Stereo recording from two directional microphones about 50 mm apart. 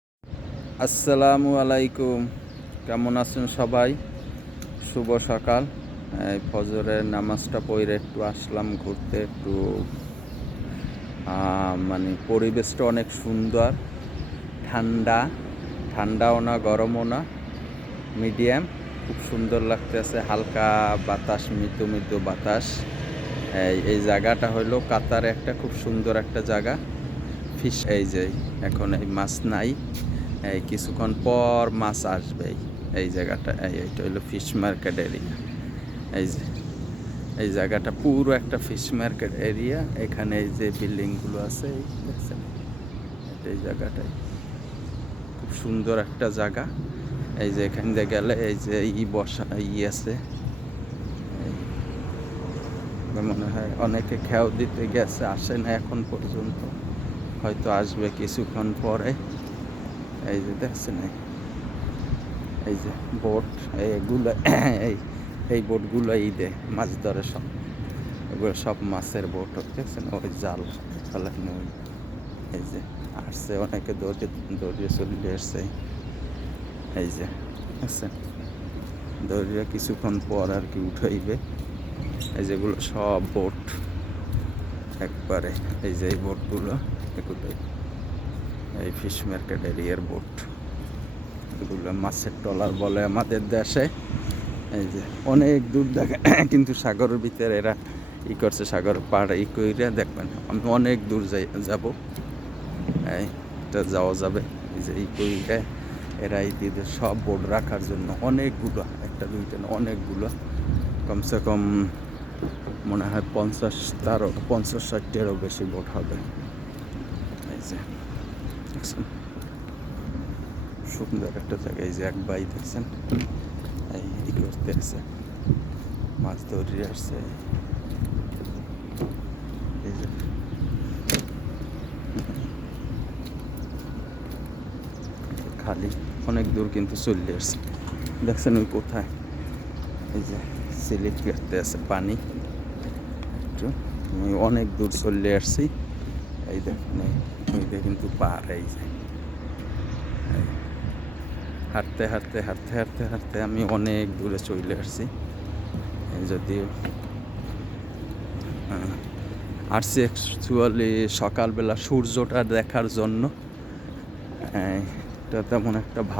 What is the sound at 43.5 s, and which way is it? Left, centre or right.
Speech, right.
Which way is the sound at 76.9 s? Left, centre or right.
Right.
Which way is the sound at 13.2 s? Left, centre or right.
Left.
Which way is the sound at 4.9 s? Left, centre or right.
Left.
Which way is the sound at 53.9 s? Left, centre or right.
Right.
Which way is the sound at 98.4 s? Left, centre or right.
Right.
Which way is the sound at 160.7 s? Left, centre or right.
Left.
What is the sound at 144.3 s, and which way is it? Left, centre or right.
Speech, left.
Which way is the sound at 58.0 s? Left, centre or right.
Centre.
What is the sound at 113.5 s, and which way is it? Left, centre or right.
Speech, right.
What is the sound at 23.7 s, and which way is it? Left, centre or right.
Speech, centre.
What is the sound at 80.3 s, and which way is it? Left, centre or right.
Speech, right.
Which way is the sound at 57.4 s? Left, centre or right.
Centre.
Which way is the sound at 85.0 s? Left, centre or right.
Right.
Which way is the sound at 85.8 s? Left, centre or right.
Right.